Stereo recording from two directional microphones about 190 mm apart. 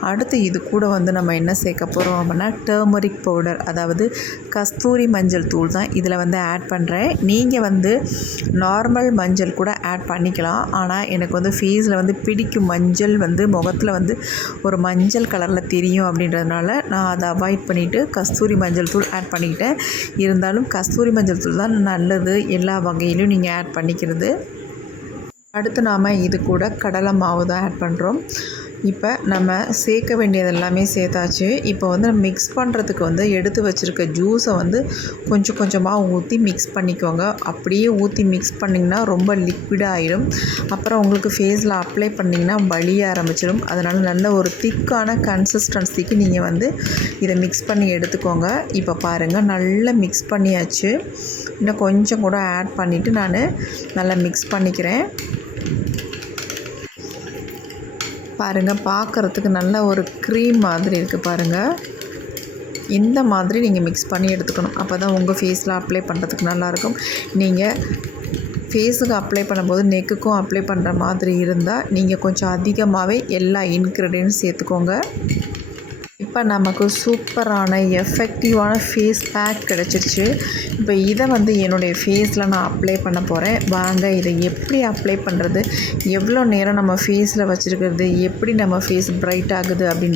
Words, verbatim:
அடுத்து இது கூட வந்து நம்ம என்ன சேர்க்க போகிறோம் அப்படின்னா டர்மரிக் பவுடர், அதாவது கஸ்தூரி மஞ்சள் தூள் தான் இதில் வந்து ஆட் பண்ணுறேன். நீங்கள் வந்து நார்மல் மஞ்சள் கூட ஆட் பண்ணிக்கலாம். ஆனால் எனக்கு வந்து ஃபேஸில் வந்து பிடிக்கும் மஞ்சள் வந்து முகத்தில் வந்து ஒரு மஞ்சள் கலரில் தெரியும் அப்படின்றதுனால நான் அதை அவாய்ட் பண்ணிவிட்டு கஸ்தூரி மஞ்சள் தூள் ஆட் பண்ணிக்கிட்டேன். இருந்தாலும் கஸ்தூரி மஞ்சள் தூள் தான் நல்லது, எல்லா வகையிலும் நீங்கள் ஆட் பண்ணிக்கிறது. அடுத்து நாம் இது கூட கடலை மாவு தான் ஆட் பண்ணுறோம். இப்போ நம்ம சேர்க்க வேண்டியது எல்லாமே சேர்த்தாச்சு. இப்போ வந்து மிக்ஸ் பண்ணுறதுக்கு வந்து எடுத்து வச்சுருக்க ஜூஸை வந்து கொஞ்சம் கொஞ்சமாக ஊற்றி மிக்ஸ் பண்ணிக்கோங்க. அப்படியே ஊற்றி மிக்ஸ் பண்ணிங்கன்னா ரொம்ப லிக்விடாக ஆகிடும். அப்புறம் உங்களுக்கு ஃபேஸில் அப்ளை பண்ணிங்கன்னா வலிய ஆரம்பிச்சிடும். அதனால் நல்ல ஒரு திக்கான கன்சிஸ்டன்சிக்கு நீங்கள் வந்து இதை மிக்ஸ் பண்ணி எடுத்துக்கோங்க. இப்போ பாருங்கள், நல்லா மிக்ஸ் பண்ணியாச்சு. இன்னும் கொஞ்சம் கூட ஆட் பண்ணிவிட்டு நான் நல்லா மிக்ஸ் பண்ணிக்கிறேன். பாருங்கள், பார்க்குறதுக்கு நல்ல ஒரு க்ரீம் மாதிரி இருக்குது பாருங்கள். இந்த மாதிரி நீங்கள் மிக்ஸ் பண்ணி எடுத்துக்கணும். அப்போ தான் உங்கள் ஃபேஸில் அப்ளை பண்ணுறதுக்கு நல்லாயிருக்கும். நீங்கள் ஃபேஸுக்கு அப்ளை பண்ணும்போது நெக்குக்கும் அப்ளை பண்ணுற மாதிரி இருந்தால் நீங்கள் கொஞ்சம் அதிகமாகவே எல்லா இன்க்ரீடியன்ட்ஸ் சேர்த்துக்கோங்க. இப்போ நமக்கு சூப்பரான எஃபெக்டிவான ஃபேஸ் பேக் கிடச்சிருச்சு. இப்போ இதை வந்து என்னுடைய ஃபேஸில் நான் அப்ளை பண்ண போகிறேன். வாங்க இதை எப்படி அப்ளை பண்ணுறது, எவ்வளோ நேரம் நம்ம ஃபேஸில் வச்சுருக்கிறது, எப்படி நம்ம ஃபேஸ் பிரைட் ஆகுது அப்படின்னு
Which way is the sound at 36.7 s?
25° left (ahead or behind).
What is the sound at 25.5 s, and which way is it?
A woman's voice, 25° left (ahead or behind).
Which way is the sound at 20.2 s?
25° left (ahead or behind).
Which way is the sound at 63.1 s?
20° left (ahead or behind).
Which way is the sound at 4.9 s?
30° left (ahead or behind).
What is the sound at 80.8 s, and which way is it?
Speech, 25° left (ahead or behind).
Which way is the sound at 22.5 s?
25° left (ahead or behind).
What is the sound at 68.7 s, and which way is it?
Speech, 25° left (ahead or behind).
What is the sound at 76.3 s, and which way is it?
Speech, 25° left (ahead or behind).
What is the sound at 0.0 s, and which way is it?
A woman's voice, 25° left (ahead or behind).